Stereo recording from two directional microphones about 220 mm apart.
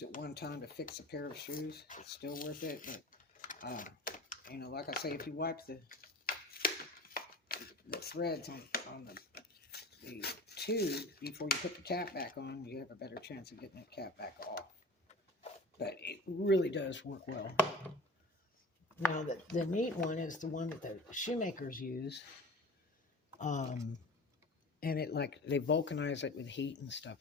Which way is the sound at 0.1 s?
45° left (ahead or behind).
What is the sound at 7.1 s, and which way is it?
Chopping, 45° left (ahead or behind).